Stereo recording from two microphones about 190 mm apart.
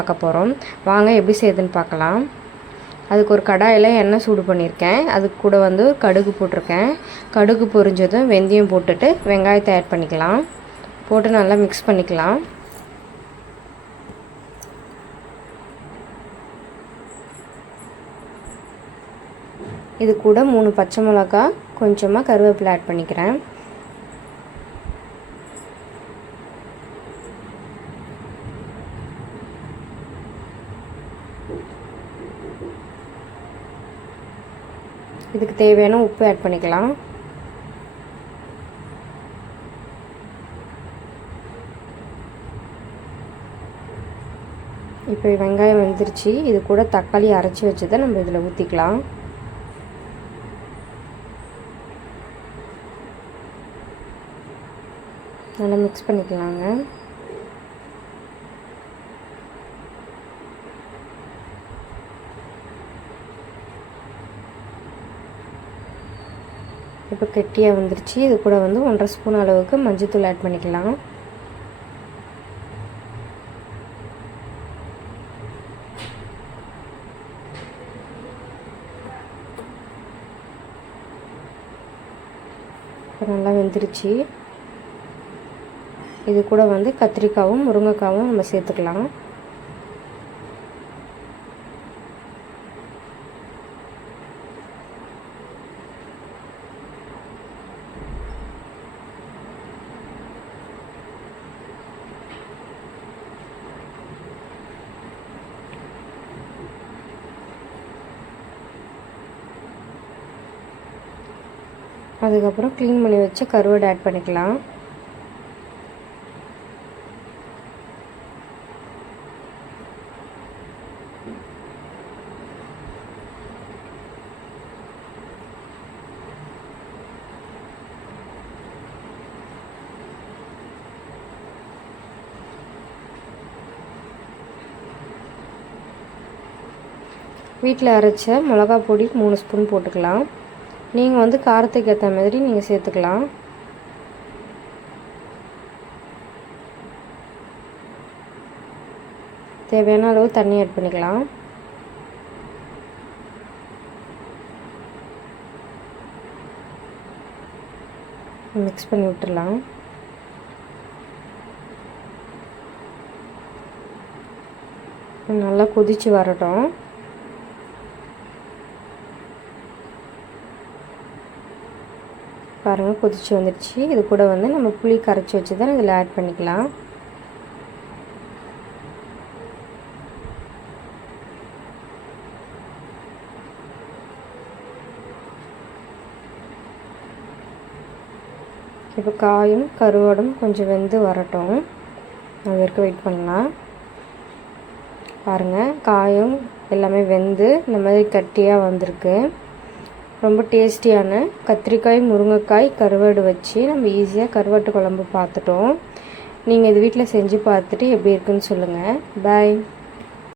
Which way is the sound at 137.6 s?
15° right (ahead or behind).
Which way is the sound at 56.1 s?
15° right (ahead or behind).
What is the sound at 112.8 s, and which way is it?
A woman's voice, 15° right (ahead or behind).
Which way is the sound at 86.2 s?
15° right (ahead or behind).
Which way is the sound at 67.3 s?
15° right (ahead or behind).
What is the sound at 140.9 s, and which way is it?
A woman's voice, 15° right (ahead or behind).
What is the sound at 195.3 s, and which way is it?
A woman's voice, 15° right (ahead or behind).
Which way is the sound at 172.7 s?
20° right (ahead or behind).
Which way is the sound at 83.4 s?
15° right (ahead or behind).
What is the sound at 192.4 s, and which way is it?
A woman's voice, 15° right (ahead or behind).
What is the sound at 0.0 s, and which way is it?
A woman's voice, 10° right (ahead or behind).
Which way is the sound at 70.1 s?
15° right (ahead or behind).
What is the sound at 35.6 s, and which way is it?
A woman's voice, 20° right (ahead or behind).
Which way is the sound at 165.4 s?
15° right (ahead or behind).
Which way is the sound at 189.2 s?
10° right (ahead or behind).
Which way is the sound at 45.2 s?
15° right (ahead or behind).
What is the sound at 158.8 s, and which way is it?
A woman's voice, 20° right (ahead or behind).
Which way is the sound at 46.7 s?
20° right (ahead or behind).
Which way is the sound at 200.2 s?
15° right (ahead or behind).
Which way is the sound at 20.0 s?
20° right (ahead or behind).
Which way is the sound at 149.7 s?
15° right (ahead or behind).